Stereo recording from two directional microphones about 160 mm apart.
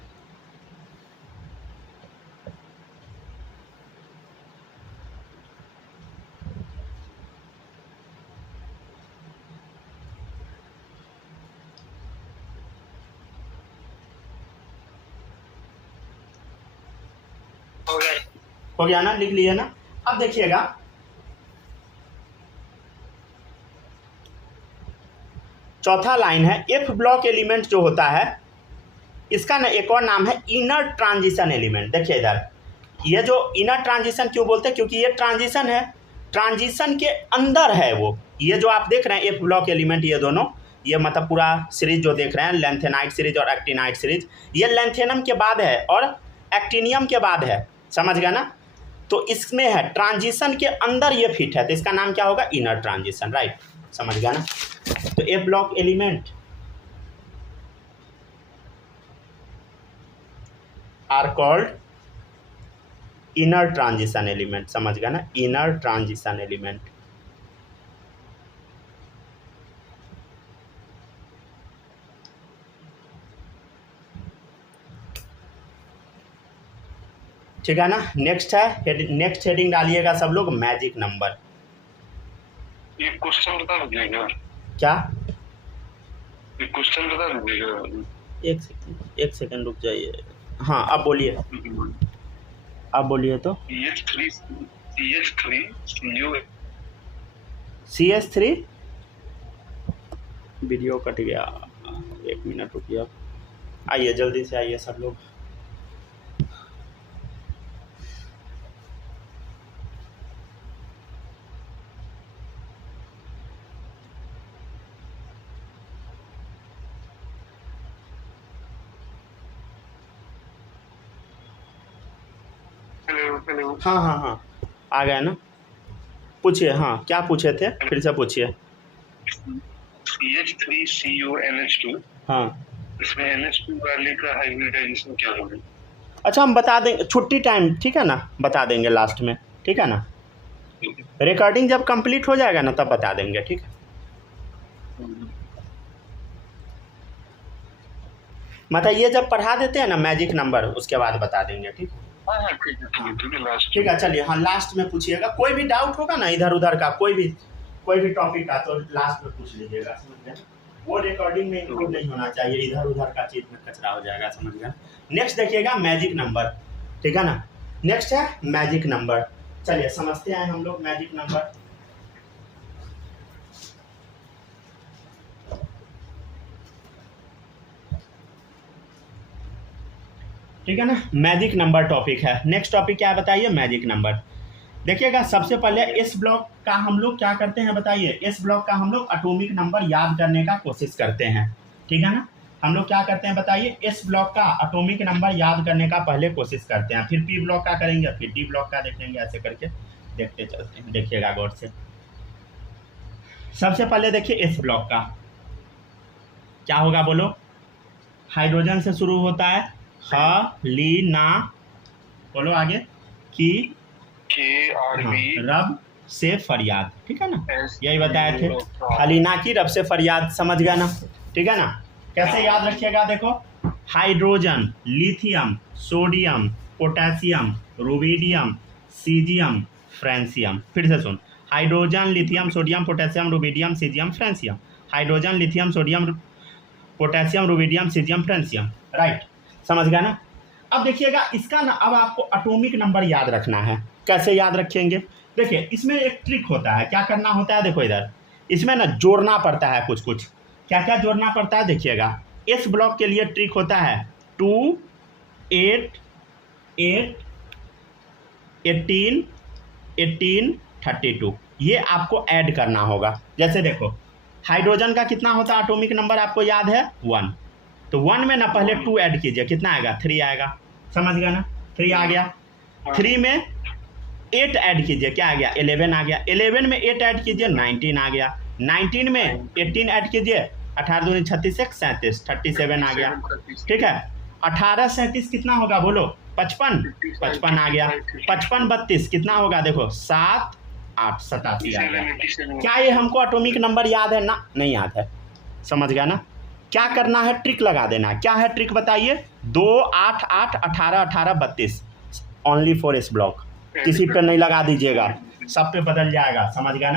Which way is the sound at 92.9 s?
35° right (ahead or behind).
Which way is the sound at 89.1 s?
35° right (ahead or behind).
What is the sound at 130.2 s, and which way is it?
Speech, 40° left (ahead or behind).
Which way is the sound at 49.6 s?
10° right (ahead or behind).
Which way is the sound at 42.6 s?
10° right (ahead or behind).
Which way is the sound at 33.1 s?
15° right (ahead or behind).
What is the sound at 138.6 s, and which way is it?
Speech, 15° right (ahead or behind).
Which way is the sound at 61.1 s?
30° right (ahead or behind).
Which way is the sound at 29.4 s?
20° right (ahead or behind).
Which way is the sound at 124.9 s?
10° left (ahead or behind).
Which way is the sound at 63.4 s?
25° right (ahead or behind).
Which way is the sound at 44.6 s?
10° left (ahead or behind).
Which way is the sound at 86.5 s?
50° left (ahead or behind).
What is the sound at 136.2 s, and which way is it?
A woman's voice, 40° right (ahead or behind).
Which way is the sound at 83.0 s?
50° left (ahead or behind).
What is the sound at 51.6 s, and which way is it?
Speech, 10° right (ahead or behind).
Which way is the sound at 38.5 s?
15° right (ahead or behind).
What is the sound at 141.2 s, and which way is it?
Speech, 30° right (ahead or behind).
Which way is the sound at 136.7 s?
15° right (ahead or behind).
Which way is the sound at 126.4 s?
15° left (ahead or behind).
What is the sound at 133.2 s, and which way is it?
Speech, 50° left (ahead or behind).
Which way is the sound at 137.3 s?
30° right (ahead or behind).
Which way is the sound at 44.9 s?
5° right (ahead or behind).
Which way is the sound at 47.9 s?
10° right (ahead or behind).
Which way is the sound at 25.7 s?
25° right (ahead or behind).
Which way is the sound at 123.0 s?
55° left (ahead or behind).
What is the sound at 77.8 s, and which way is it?
Speech, 15° right (ahead or behind).